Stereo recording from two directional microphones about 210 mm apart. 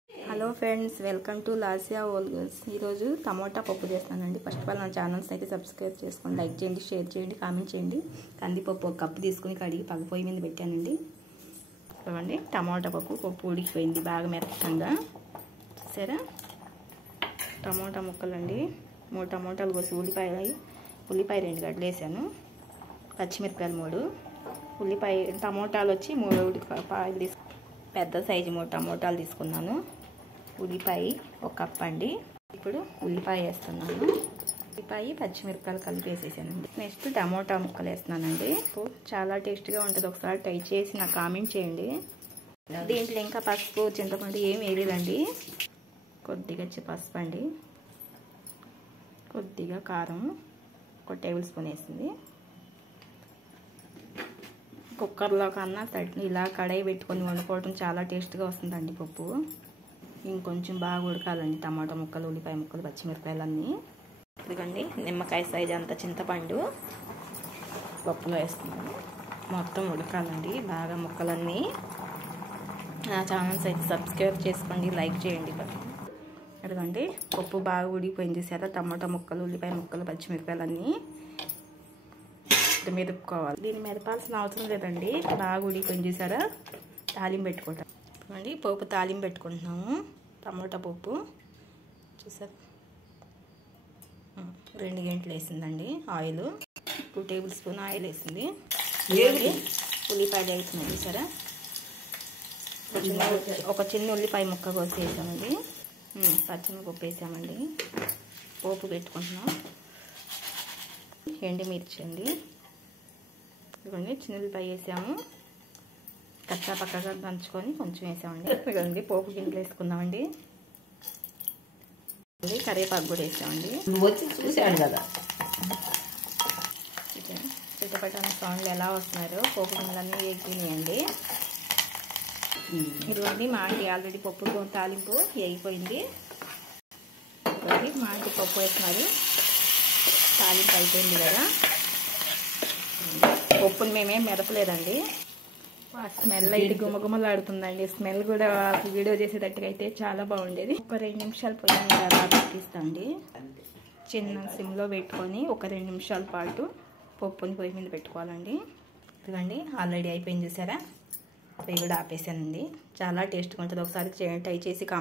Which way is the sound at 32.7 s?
5° right (ahead or behind).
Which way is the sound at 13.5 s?
10° right (ahead or behind).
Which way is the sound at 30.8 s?
10° left (ahead or behind).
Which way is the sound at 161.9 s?
5° right (ahead or behind).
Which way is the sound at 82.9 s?
5° right (ahead or behind).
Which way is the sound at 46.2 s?
5° right (ahead or behind).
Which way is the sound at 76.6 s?
5° right (ahead or behind).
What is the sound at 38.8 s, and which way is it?
A woman's voice, 20° right (ahead or behind).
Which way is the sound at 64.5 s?
Centre (ahead or behind).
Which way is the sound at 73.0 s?
5° right (ahead or behind).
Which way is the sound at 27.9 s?
5° left (ahead or behind).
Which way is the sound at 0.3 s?
10° right (ahead or behind).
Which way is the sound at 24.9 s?
Centre (ahead or behind).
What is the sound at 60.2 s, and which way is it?
Speech, 5° right (ahead or behind).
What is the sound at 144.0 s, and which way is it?
A woman's voice, 20° right (ahead or behind).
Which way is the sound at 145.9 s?
5° right (ahead or behind).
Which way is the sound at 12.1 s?
Centre (ahead or behind).